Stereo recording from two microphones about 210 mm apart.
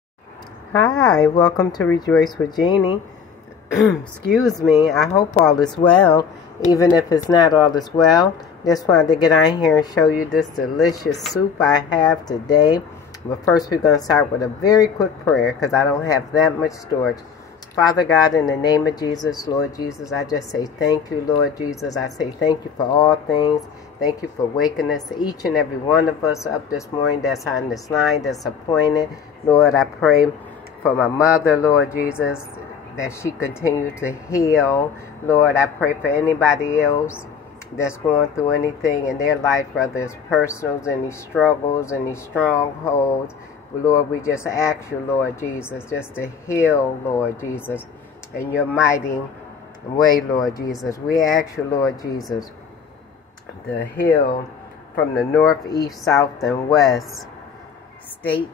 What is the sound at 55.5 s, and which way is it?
Speech, 15° left (ahead or behind).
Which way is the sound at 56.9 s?
Centre (ahead or behind).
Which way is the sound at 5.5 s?
20° left (ahead or behind).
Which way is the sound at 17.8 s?
20° left (ahead or behind).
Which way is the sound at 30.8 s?
5° right (ahead or behind).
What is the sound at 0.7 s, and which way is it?
Speech, 20° left (ahead or behind).